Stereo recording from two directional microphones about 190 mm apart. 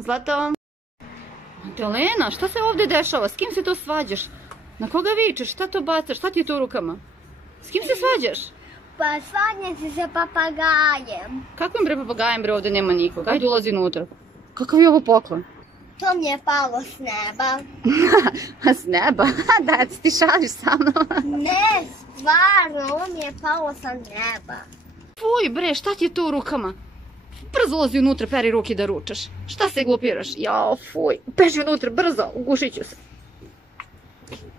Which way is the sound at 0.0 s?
5° right (ahead or behind).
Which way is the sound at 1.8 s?
10° right (ahead or behind).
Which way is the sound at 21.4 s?
25° left (ahead or behind).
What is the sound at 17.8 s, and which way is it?
Speech, 15° right (ahead or behind).